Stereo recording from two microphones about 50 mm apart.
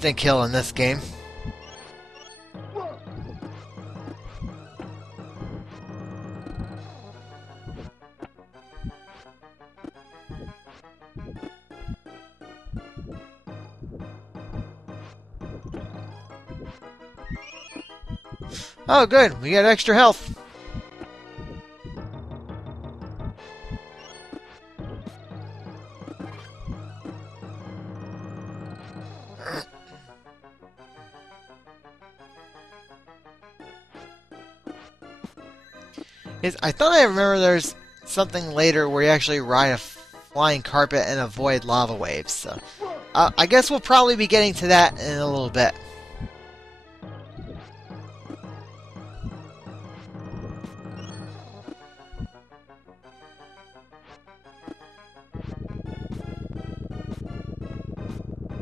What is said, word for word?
instant kill in this game. Oh, good. We got extra health. Is I thought I remember there's something later where you actually ride a flying carpet and avoid lava waves. So uh, I guess we'll probably be getting to that in a little bit.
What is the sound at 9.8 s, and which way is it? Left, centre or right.
Music, centre.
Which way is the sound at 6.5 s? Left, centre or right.
Centre.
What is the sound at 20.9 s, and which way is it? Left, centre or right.
Music, centre.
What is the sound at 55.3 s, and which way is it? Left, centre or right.
Music, centre.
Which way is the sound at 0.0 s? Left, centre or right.
Centre.